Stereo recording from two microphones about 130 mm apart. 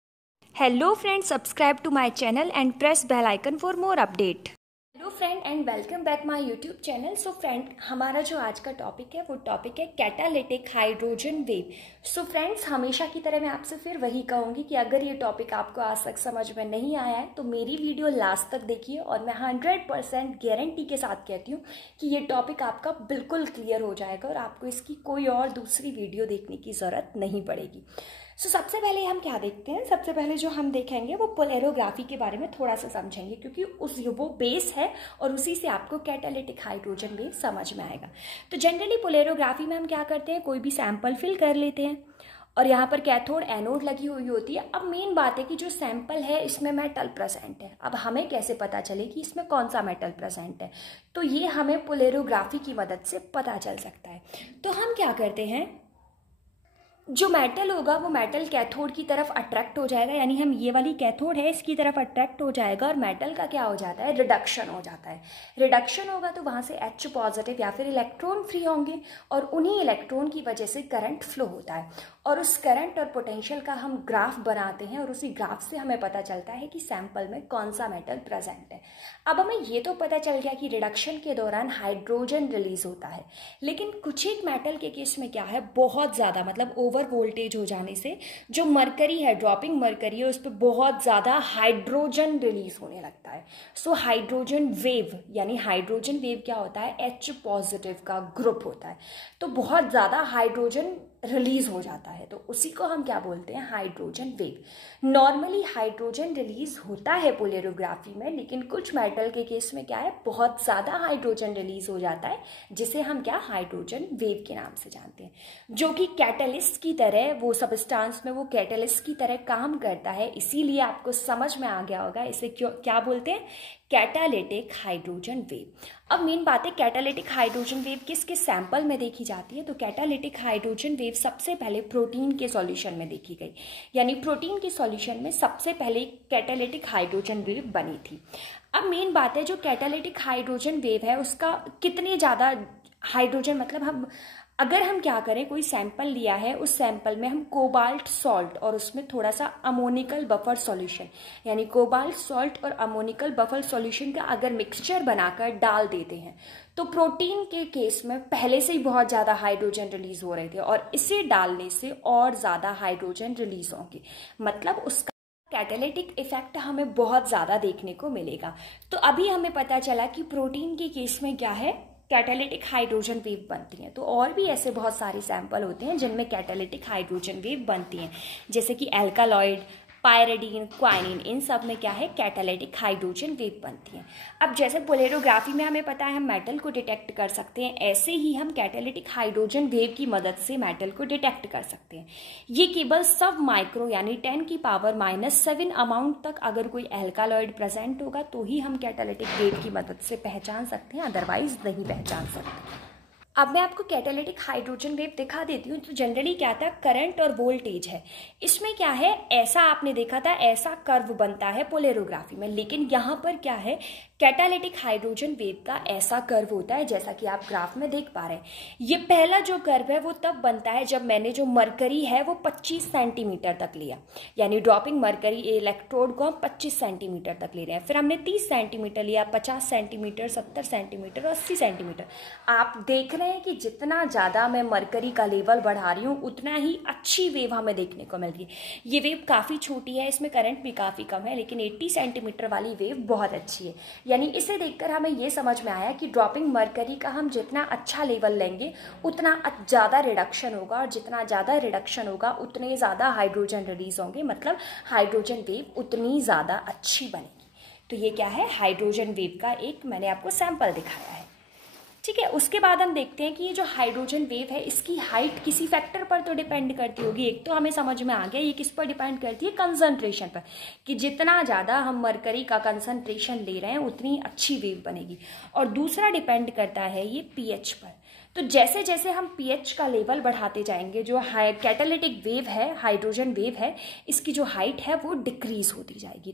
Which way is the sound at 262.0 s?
60° right (ahead or behind).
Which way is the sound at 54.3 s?
80° right.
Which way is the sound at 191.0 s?
45° right (ahead or behind).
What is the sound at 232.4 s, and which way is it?
A woman's voice, 30° right (ahead or behind).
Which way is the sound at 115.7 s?
55° right (ahead or behind).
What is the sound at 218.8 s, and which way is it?
A woman's voice, 55° right (ahead or behind).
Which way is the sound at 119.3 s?
40° right (ahead or behind).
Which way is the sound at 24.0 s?
35° right (ahead or behind).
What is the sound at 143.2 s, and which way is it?
A woman's voice, 40° right (ahead or behind).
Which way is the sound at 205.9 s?
55° right (ahead or behind).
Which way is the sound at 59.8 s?
55° right (ahead or behind).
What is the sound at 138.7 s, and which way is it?
A woman's voice, 50° right (ahead or behind).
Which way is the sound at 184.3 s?
60° right (ahead or behind).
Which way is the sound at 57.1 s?
45° right (ahead or behind).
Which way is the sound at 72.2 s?
35° right (ahead or behind).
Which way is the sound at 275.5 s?
60° right (ahead or behind).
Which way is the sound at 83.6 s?
40° right (ahead or behind).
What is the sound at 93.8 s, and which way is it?
A woman's voice, 50° right (ahead or behind).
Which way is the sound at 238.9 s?
60° right (ahead or behind).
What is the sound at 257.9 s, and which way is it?
A woman's voice, 50° right (ahead or behind).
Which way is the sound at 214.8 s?
55° right (ahead or behind).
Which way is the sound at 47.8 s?
35° right (ahead or behind).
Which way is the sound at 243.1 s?
20° right (ahead or behind).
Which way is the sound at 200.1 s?
45° right (ahead or behind).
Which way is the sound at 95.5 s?
50° right (ahead or behind).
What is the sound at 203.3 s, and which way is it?
A woman's voice, 35° right (ahead or behind).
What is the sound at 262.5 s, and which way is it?
A woman's voice, 50° right (ahead or behind).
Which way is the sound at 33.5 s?
40° right (ahead or behind).